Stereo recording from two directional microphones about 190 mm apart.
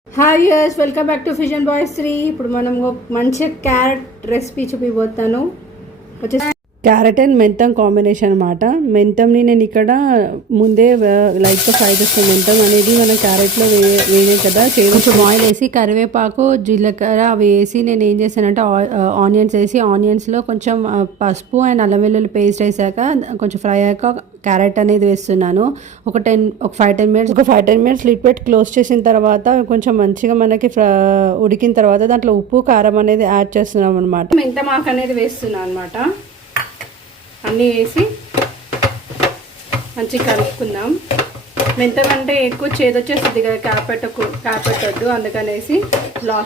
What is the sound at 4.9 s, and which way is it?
A woman's voice, 10° left (ahead or behind).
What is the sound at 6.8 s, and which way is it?
A woman's voice, 45° right (ahead or behind).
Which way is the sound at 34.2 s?
Centre (ahead or behind).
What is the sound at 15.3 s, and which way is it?
Speech, 40° right (ahead or behind).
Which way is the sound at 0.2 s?
15° left (ahead or behind).